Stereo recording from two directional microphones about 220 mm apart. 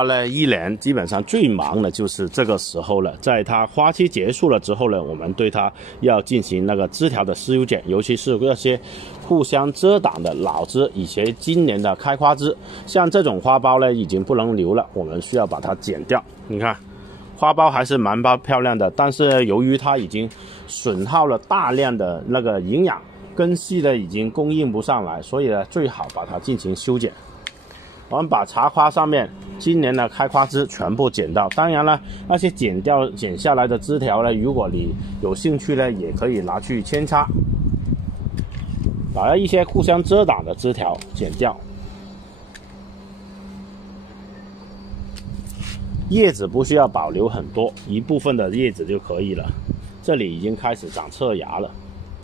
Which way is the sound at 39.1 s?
25° right (ahead or behind).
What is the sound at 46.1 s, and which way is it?
Speech, 15° right (ahead or behind).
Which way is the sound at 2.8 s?
30° right (ahead or behind).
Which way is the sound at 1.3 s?
25° right (ahead or behind).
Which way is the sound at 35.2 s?
20° right (ahead or behind).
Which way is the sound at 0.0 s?
15° right (ahead or behind).